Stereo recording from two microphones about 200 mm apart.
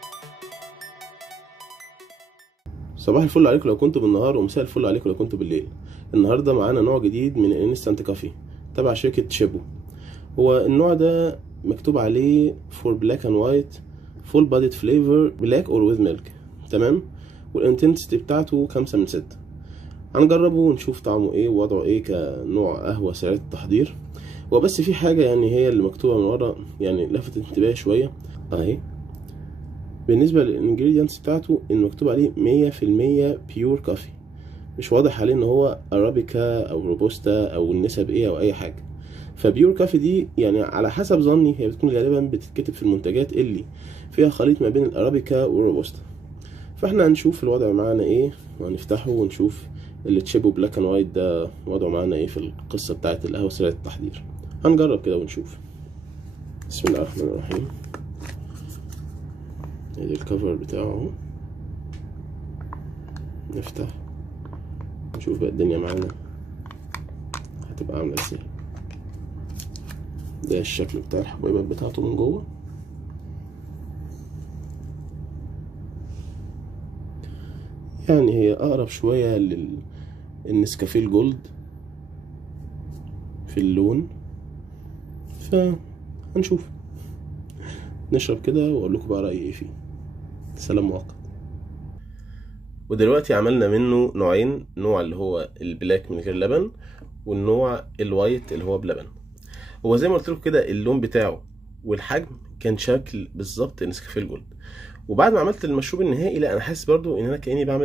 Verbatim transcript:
صباح الفل عليكم لو كنتوا بالنهار، ومساء الفل عليكم لو كنتوا بالليل. النهارده معانا نوع جديد من الانستنت كافي تبع شركه شيبو. هو النوع ده مكتوب عليه فور بلاك اند وايت فول باديد فليفر بلاك اور ويز ميلك، تمام؟ والانتنسيتي بتاعته خمسة من ستة. هنجربه ونشوف طعمه ايه ووضعه ايه كنوع قهوه سريعه التحضير. وبس في حاجه يعني هي اللي مكتوبه من ورا يعني لفتت انتباهي شويه اهي. بالنسبه للانجريدينتس بتاعته ان مكتوب عليه مية في المية بيور كافي، مش واضح عليه ان هو ارابيكا او روبوستا او النسب ايه او اي حاجه. فبيور كافي دي يعني على حسب ظني هي بتكون غالبا بتتكتب في المنتجات اللي فيها خليط ما بين الارابيكا والروبوستا. فاحنا هنشوف الوضع معانا ايه وهنفتحه ونشوف اللي تشيبو بلاك اند وايت ده وضعه معانا ايه في القصه بتاعه القهوه سريعه التحضير. هنجرب كده ونشوف. بسم الله الرحمن الرحيم. ادي الكفر بتاعه اهو، نفتح نشوف بقى الدنيا معانا هتبقى عامله ازاي. ده الشكل بتاع الحبيبات بتاعته من جوه. يعني هي اقرب شويه للنسكافيه الجولد في اللون، فهنشوف نشرب كده واقول لكم بقى رايي ايه فيه. سلام مؤقت. ودلوقتي عملنا منه نوعين، نوع اللي هو البلاك من غير لبن والنوع الوايت اللي هو بلبن. هو زي ما قلت لكم كده اللون بتاعه والحجم كان شكل بالظبط نسكافيه الجولد. وبعد ما عملت المشروب النهائي لا انا حاسس برضو ان انا كاني بعمل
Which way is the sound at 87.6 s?
35° right (ahead or behind).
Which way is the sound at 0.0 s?
Centre (ahead or behind).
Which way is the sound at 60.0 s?
35° right (ahead or behind).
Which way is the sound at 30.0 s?
35° right (ahead or behind).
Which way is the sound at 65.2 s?
35° right (ahead or behind).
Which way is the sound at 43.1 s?
35° right (ahead or behind).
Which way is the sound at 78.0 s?
35° right (ahead or behind).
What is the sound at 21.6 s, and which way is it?
Speech, 35° right (ahead or behind).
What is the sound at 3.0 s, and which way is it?
Speech, 35° right (ahead or behind).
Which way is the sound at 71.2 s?
60° right (ahead or behind).